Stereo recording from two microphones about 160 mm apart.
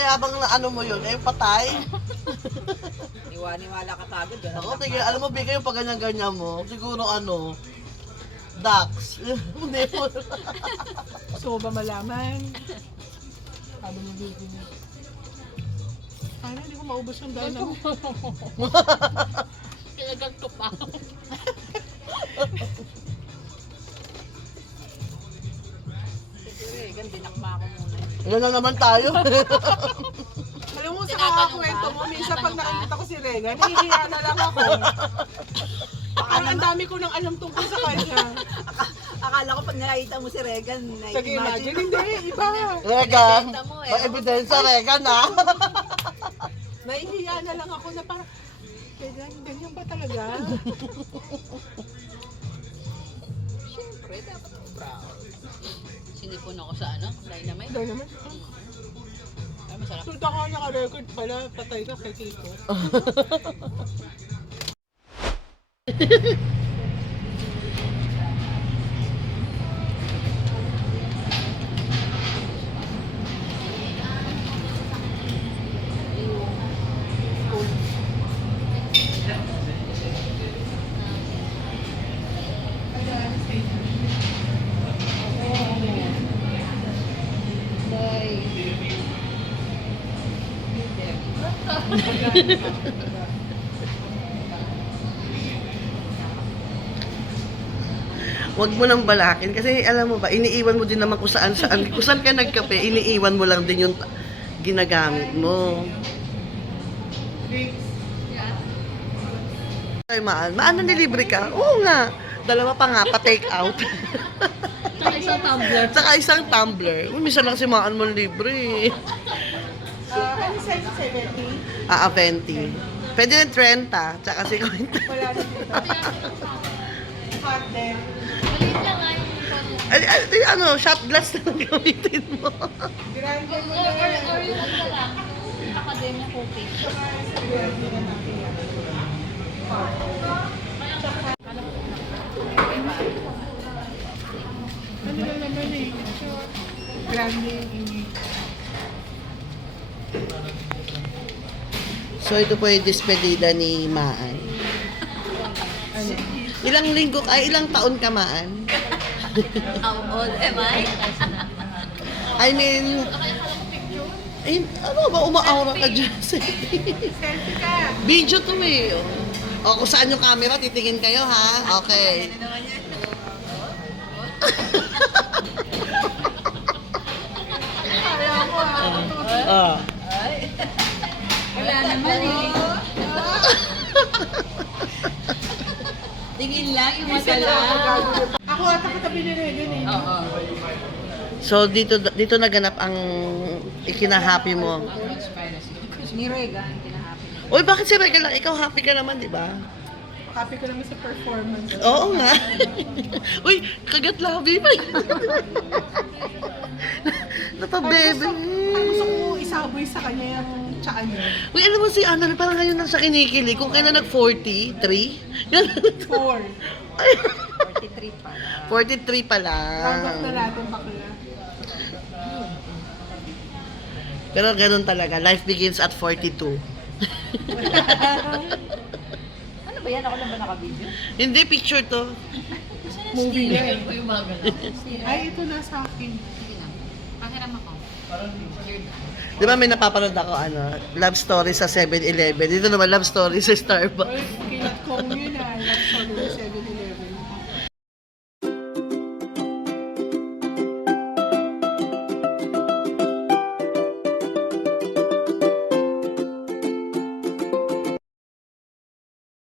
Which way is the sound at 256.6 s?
35° left (ahead or behind).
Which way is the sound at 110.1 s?
15° left (ahead or behind).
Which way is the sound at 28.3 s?
25° right (ahead or behind).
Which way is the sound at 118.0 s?
25° left (ahead or behind).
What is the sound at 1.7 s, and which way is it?
Speech, 70° left (ahead or behind).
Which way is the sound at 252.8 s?
15° left (ahead or behind).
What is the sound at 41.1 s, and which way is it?
Speech, 30° left (ahead or behind).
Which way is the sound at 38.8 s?
20° left (ahead or behind).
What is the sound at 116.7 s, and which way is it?
A woman's voice, 50° left (ahead or behind).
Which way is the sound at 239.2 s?
25° left (ahead or behind).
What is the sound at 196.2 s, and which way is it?
A man's voice, 25° left (ahead or behind).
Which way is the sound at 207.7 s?
20° left (ahead or behind).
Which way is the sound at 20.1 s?
70° left (ahead or behind).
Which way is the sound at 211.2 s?
35° left (ahead or behind).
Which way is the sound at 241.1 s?
15° left (ahead or behind).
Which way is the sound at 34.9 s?
30° right (ahead or behind).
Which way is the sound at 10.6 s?
5° right (ahead or behind).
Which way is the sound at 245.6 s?
25° left (ahead or behind).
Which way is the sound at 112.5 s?
30° left (ahead or behind).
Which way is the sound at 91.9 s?
30° left (ahead or behind).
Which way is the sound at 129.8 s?
15° left (ahead or behind).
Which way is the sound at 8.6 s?
20° right (ahead or behind).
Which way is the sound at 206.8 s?
20° left (ahead or behind).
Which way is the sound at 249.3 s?
35° left (ahead or behind).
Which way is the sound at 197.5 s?
30° left (ahead or behind).